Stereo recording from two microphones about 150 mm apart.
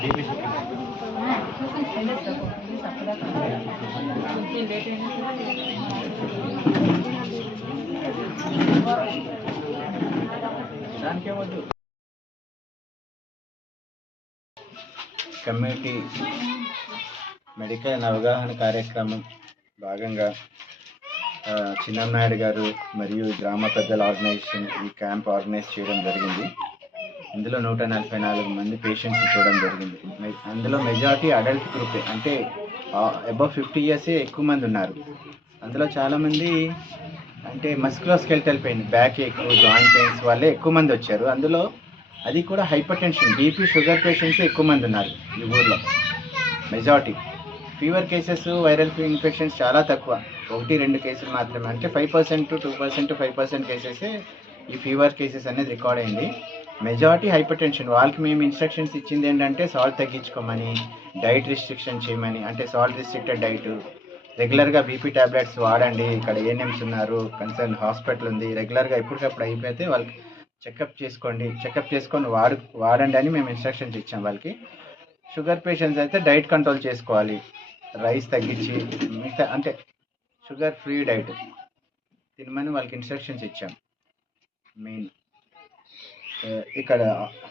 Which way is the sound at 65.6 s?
20° right (ahead or behind).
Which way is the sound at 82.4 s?
20° right (ahead or behind).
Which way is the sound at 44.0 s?
25° right (ahead or behind).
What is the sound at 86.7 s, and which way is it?
Speech, 15° right (ahead or behind).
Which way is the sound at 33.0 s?
25° right (ahead or behind).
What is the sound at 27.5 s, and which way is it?
Speech, 25° right (ahead or behind).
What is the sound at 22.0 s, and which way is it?
Speech, 25° right (ahead or behind).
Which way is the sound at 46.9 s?
25° right (ahead or behind).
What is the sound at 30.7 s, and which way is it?
Speech, 20° right (ahead or behind).